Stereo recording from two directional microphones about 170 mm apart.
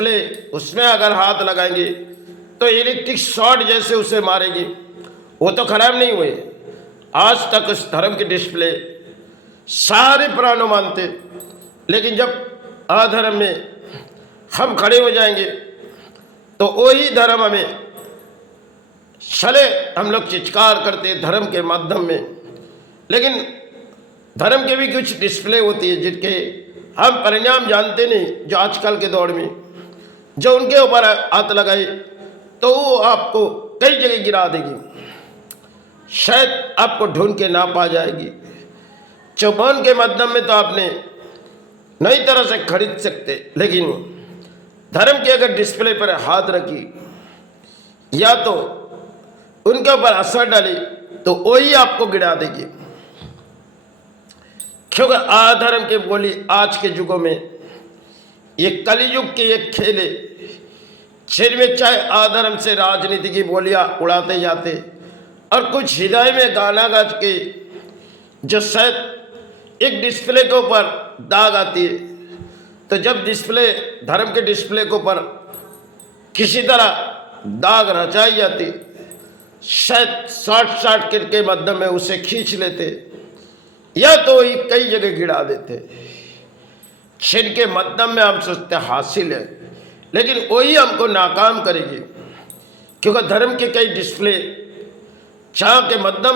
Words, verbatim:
उसमें अगर हाथ लगाएंगे तो इलेक्ट्रिक शॉर्ट जैसे उसे मारेगी। वो तो खराब नहीं हुए। आज तक उस धर्म की डिस्प्ले सारे प्राणों मानते, लेकिन जब अधर्म में हम खड़े हो जाएंगे तो वही धर्म हमें चले, हम लोग चित्कार करते धर्म के माध्यम में। लेकिन धर्म के भी कुछ डिस्प्ले होती है जिनके हम परिणाम जानते नहीं, जो आजकल के दौर में जो उनके ऊपर हाथ लगाए तो वो आपको कई जगह गिरा देगी, शायद आपको ढूंढ के ना पा जाएगी। चौपान के माध्यम में तो आपने नई तरह से खरीद सकते, लेकिन धर्म के अगर डिस्प्ले पर हाथ रखी या तो उनके ऊपर असर डाली तो वही आपको गिरा देगी। क्योंकि अधर्म के बोली आज के युगों में ये कलयुग के एक खेले, जिनमें चाहे अधर्म से राजनीति की बोलियां उड़ाते जाते और कुछ हृदय में गाना गा के जो शायद एक डिस्प्ले के ऊपर दाग आती है, तो जब डिस्प्ले धर्म के डिस्प्ले के ऊपर किसी तरह दाग रचाई जाती, शायद शॉर्ट सर्किट के माध्यम में उसे खींच लेते या तो ही कई जगह गिरा देते, जिनके माध्यम में हम सोचते हासिल है, लेकिन वही हमको नाकाम करेगी। क्योंकि धर्म के कई डिस्प्ले जहाँ के माध्यम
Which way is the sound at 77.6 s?
15° right (ahead or behind).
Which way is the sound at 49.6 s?
15° right (ahead or behind).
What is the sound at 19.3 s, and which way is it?
A man's voice, 15° right (ahead or behind).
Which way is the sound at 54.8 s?
10° right (ahead or behind).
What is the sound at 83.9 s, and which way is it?
A man's voice, 15° right (ahead or behind).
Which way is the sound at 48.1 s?
15° right (ahead or behind).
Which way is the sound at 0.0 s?
15° right (ahead or behind).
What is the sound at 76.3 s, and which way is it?
A man's voice, 15° right (ahead or behind).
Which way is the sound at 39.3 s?
10° right (ahead or behind).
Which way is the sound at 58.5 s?
15° right (ahead or behind).